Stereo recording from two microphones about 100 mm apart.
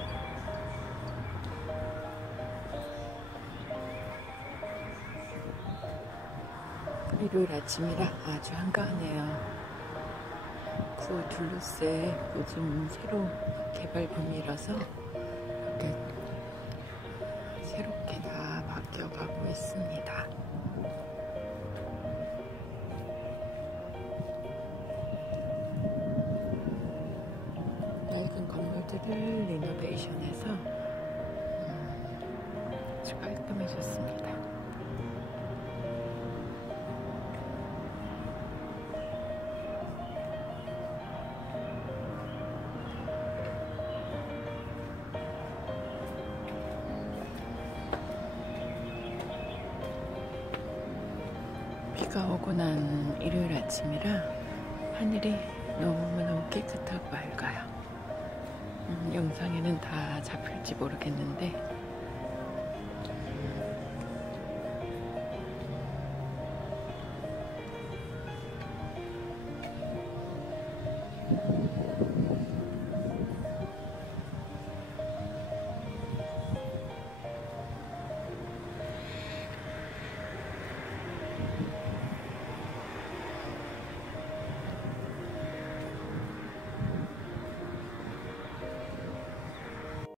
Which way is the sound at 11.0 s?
25° right (ahead or behind).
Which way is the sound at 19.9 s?
20° right (ahead or behind).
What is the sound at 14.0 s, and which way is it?
A woman's voice, 15° right (ahead or behind).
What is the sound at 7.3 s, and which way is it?
A woman's voice, 20° right (ahead or behind).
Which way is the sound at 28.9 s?
25° right (ahead or behind).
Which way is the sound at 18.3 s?
30° right (ahead or behind).